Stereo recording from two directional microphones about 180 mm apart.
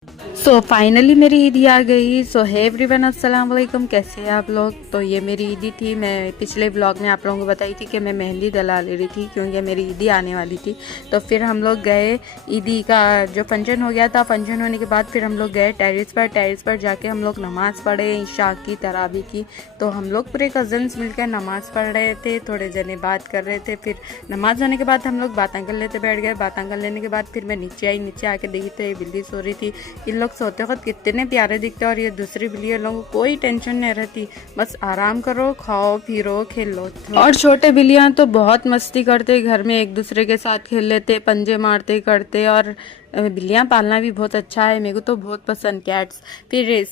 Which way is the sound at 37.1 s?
35° left (ahead or behind).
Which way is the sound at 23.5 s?
20° left (ahead or behind).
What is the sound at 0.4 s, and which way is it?
A woman's voice, 35° left (ahead or behind).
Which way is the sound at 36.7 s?
Centre (ahead or behind).